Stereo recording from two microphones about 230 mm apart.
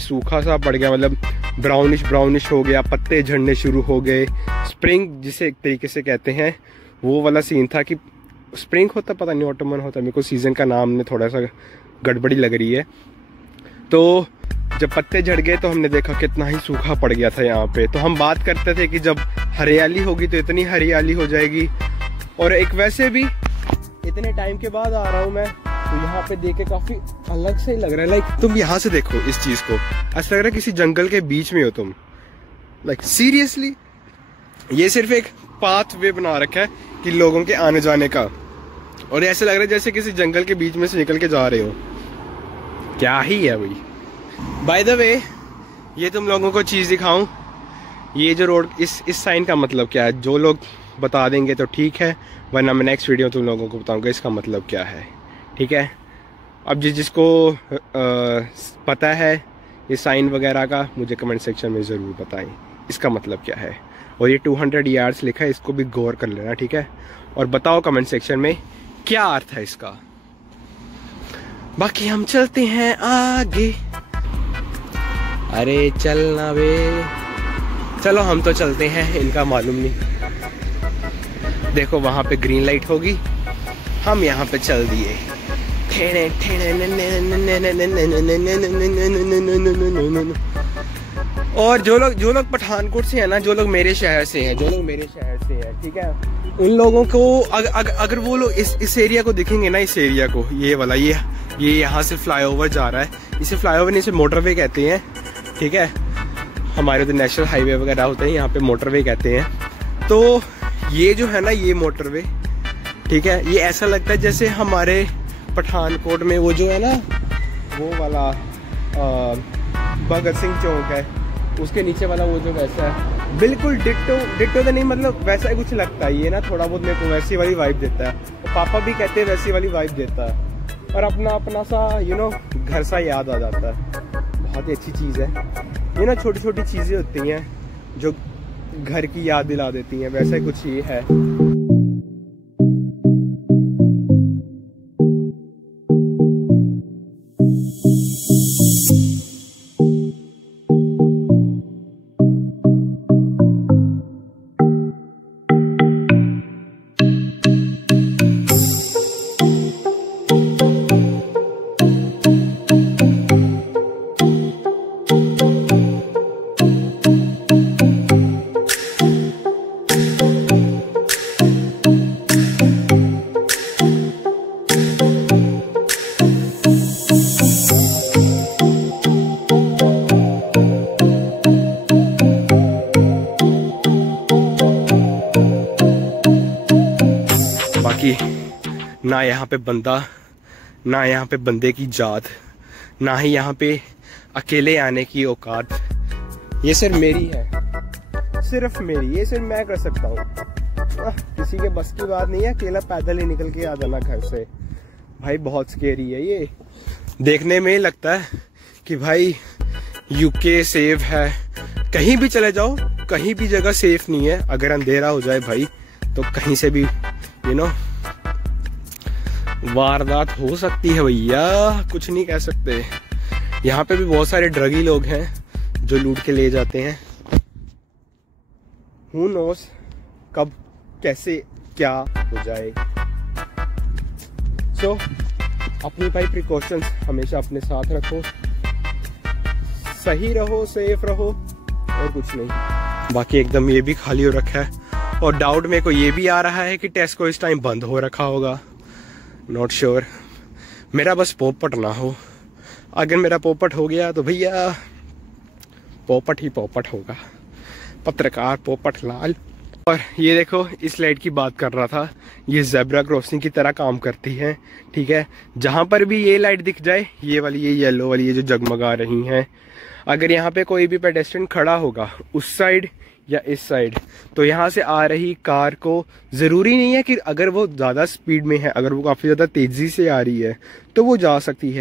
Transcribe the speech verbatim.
सूखा सा पड़ गया, मतलब ब्राउनिश ब्राउनिश हो गया, पत्ते झड़ने शुरू हो गए। स्प्रिंग जिसे एक तरीके से कहते हैं वो वाला सीन था कि स्प्रिंग होता पता नहीं ऑटोमन होता, मेरे को सीज़न का नाम में थोड़ा सा गड़बड़ी लग रही है। तो जब पत्ते झड़ गए तो हमने देखा कितना ही सूखा पड़ गया था यहाँ पे। तो हम बात करते थे कि जब हरियाली होगी तो इतनी हरियाली हो जाएगी। और एक वैसे भी इतने टाइम के बाद आ रहा हूँ मैं, तो यहाँ पे देख के काफी अलग से ही लग रहा है। लाइक तुम यहाँ से देखो इस चीज को, ऐसा लग रहा है किसी जंगल के बीच में हो तुम। लाइक सीरियसली ये सिर्फ एक पाथ वे बना रखा है कि लोगों के आने जाने का, और ऐसे लग रहा है जैसे किसी जंगल के बीच में से निकल के जा रहे हो। क्या ही है भाई। बाय द वे ये तुम लोगों को चीज दिखाऊं, ये जो रोड इस इस साइन का मतलब क्या है, जो लोग बता देंगे तो ठीक है, वरना मैं नेक्स्ट वीडियो तुम लोगों को बताऊंगा इसका मतलब क्या है, ठीक है। अब जिस जिसको आ, पता है ये साइन वगैरह का, मुझे कमेंट सेक्शन में ज़रूर बताएं इसका मतलब क्या है। और ये टू हंड्रेड यार्ड्स लिखा है, इसको भी गौर कर लेना, ठीक है। और बताओ कमेंट सेक्शन में क्या अर्थ है इसका। बाकी हम चलते हैं आगे। अरे चलना वे, चलो हम तो चलते हैं, इनका मालूम नहीं। देखो वहां पे ग्रीन लाइट होगी, हम यहाँ पे चल दिए। और जो लोग जो लोग पठानकोट से है ना, जो लोग मेरे शहर से हैं, जो लोग मेरे शहर से हैं, ठीक है, उन लोगों को अग, अग, अगर वो लोग इस इस एरिया को देखेंगे ना, इस एरिया को, ये वाला, ये ये यहाँ से फ्लाईओवर जा रहा है, इसे फ्लाईओवर नहीं, इसे मोटरवे कहते हैं, ठीक है। हमारे तो नेशनल हाईवे वगैरह होते हैं, यहाँ पे मोटरवे कहते हैं। तो ये जो है ना, ये मोटरवे, ठीक है, ये ऐसा लगता है जैसे हमारे पठानकोट में वो जो है ना, वो वाला भगत सिंह चौक है, उसके नीचे वाला वो जो वैसा है, बिल्कुल डिट्टो डिट्टो तो नहीं, मतलब वैसा ही कुछ लगता है ये ना, थोड़ा बहुत मेरे को वैसी वाली वाइब देता है। तो पापा भी कहते हैं वैसी वाली वाइब देता है, और अपना अपना सा यू नो घर सा याद आ जाता है। बहुत ही अच्छी चीज़ है ये ना, छोटी छोटी चीज़ें होती हैं जो घर की याद दिला देती हैं, वैसा ही कुछ ये है। ना यहाँ पे बंदा, ना यहाँ पे बंदे की जात, ना ही यहाँ पे अकेले आने की औकात, ये सिर्फ मेरी है, सिर्फ मेरी, ये सिर्फ मैं कर सकता हूँ। किसी के बस की बात नहीं है, अकेला पैदल ही निकल के आ जाना घर से। भाई बहुत स्केरी है ये, देखने में लगता है कि भाई यूके सेफ है, कहीं भी चले जाओ, कहीं भी जगह सेफ नहीं है। अगर अंधेरा हो जाए भाई तो कहीं से भी यू नो वारदात हो सकती है भैया, कुछ नहीं कह सकते। यहाँ पे भी बहुत सारे ड्रगी लोग हैं जो लूट के ले जाते हैं। हू नोस कब कैसे क्या हो जाए। सो so, अपनी भाई प्रिकॉशंस हमेशा अपने साथ रखो, सही रहो, सेफ रहो और कुछ नहीं। बाकी एकदम ये भी खाली हो रखा है, और डाउट मेरे को ये भी आ रहा है कि टेस्को इस टाइम बंद हो रखा होगा, नॉट श्योर। मेरा बस पोपट ना हो, अगर मेरा पोपट हो गया तो भैया पोपट ही पोपट होगा, पत्रकार पोपट लाल। और ये देखो, इस लाइट की बात कर रहा था, ये ज़ेब्रा क्रॉसिंग की तरह काम करती है, ठीक है। जहाँ पर भी ये लाइट दिख जाए, ये वाली, ये येलो वाली, ये जो जगमगा रही हैं, अगर यहाँ पे कोई भी पेडेस्ट्रियन खड़ा होगा उस साइड या इस साइड, तो यहाँ से आ रही कार को ज़रूरी नहीं है कि अगर वो ज़्यादा स्पीड में है, अगर वो काफ़ी ज़्यादा तेज़ी से आ रही है तो वो जा सकती है।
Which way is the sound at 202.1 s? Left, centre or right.
Centre.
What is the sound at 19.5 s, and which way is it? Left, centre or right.
Speech, centre.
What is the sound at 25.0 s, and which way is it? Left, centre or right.
Speech, centre.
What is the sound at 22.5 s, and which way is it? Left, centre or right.
Speech, centre.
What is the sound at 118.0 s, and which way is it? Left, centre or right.
Speech, centre.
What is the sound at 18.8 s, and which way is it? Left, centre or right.
Speech, centre.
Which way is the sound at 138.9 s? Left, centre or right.
Centre.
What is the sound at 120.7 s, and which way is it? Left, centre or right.
Speech, centre.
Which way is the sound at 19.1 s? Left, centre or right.
Centre.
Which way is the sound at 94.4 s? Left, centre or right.
Left.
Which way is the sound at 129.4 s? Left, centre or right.
Centre.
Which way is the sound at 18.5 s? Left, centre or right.
Centre.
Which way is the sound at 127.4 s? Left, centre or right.
Centre.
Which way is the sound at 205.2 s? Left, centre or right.
Centre.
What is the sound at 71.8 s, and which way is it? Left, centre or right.
Music, centre.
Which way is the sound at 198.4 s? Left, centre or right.
Centre.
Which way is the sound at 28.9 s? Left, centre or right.
Centre.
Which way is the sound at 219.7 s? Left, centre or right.
Left.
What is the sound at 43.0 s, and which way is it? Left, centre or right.
Speech, centre.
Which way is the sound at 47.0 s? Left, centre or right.
Centre.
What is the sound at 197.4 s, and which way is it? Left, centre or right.
Music, centre.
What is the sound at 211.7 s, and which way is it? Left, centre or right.
Speech, centre.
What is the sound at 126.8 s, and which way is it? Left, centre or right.
Speech, centre.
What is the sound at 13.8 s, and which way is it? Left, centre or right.
Speech, centre.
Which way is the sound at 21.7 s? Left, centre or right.
Centre.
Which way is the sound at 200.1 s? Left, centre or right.
Centre.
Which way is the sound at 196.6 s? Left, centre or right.
Left.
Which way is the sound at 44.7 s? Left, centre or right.
Left.